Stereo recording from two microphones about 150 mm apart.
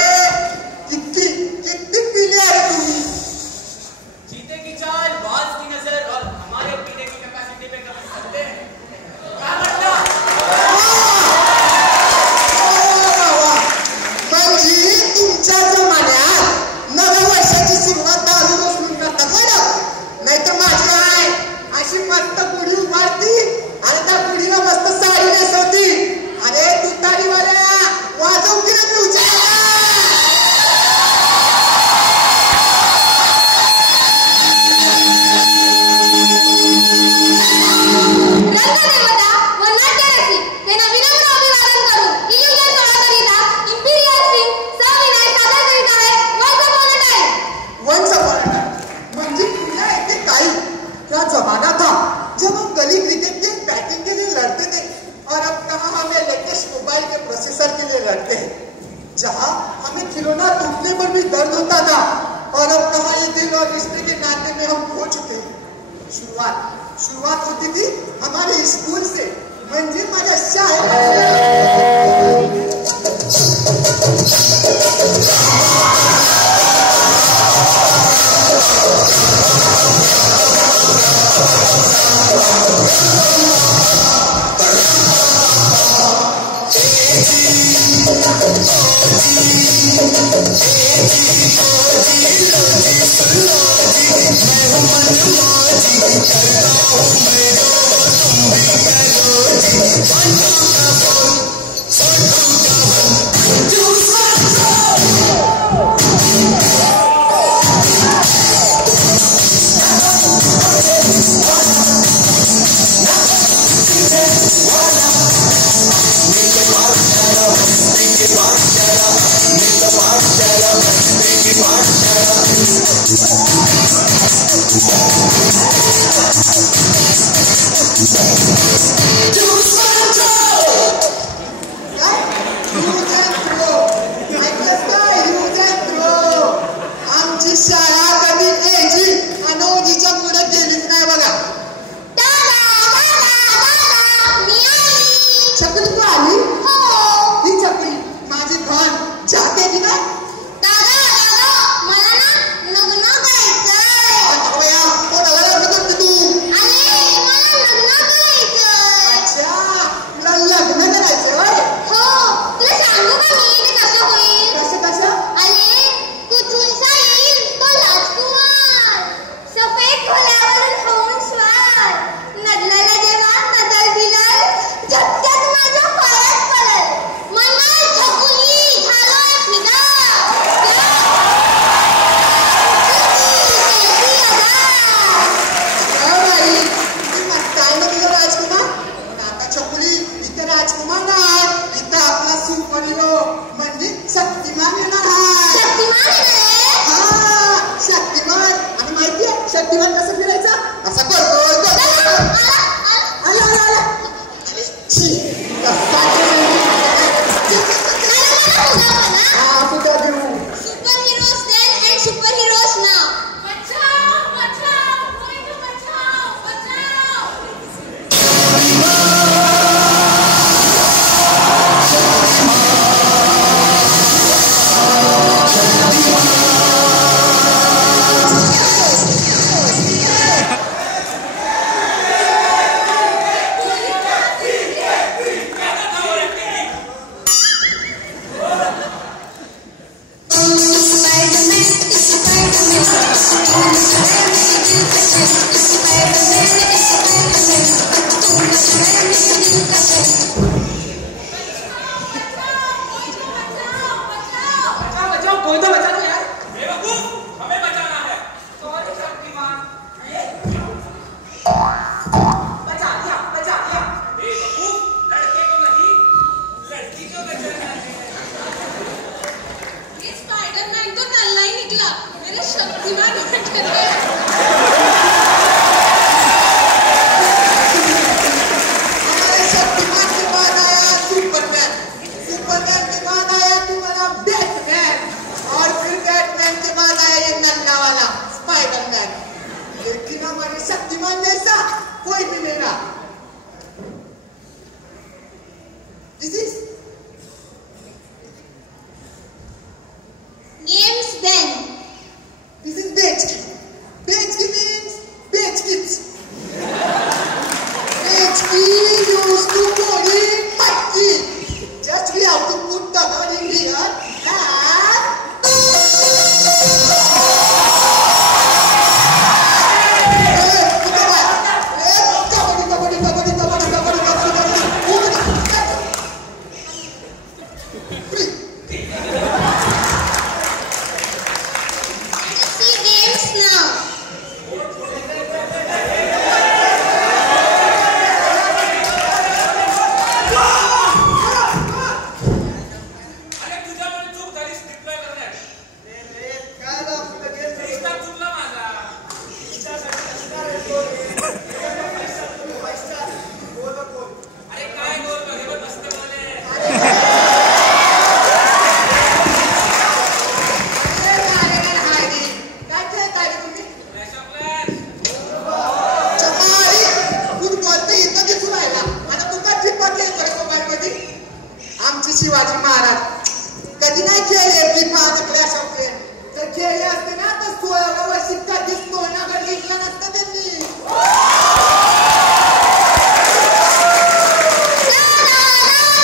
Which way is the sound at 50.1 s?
35° right (ahead or behind).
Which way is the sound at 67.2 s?
35° right (ahead or behind).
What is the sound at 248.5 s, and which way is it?
Music, 35° right (ahead or behind).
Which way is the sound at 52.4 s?
30° right (ahead or behind).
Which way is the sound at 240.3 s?
35° right (ahead or behind).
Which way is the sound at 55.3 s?
30° right (ahead or behind).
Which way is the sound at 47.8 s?
35° right (ahead or behind).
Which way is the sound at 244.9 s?
35° right (ahead or behind).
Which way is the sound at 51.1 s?
30° right (ahead or behind).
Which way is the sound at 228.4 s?
35° right (ahead or behind).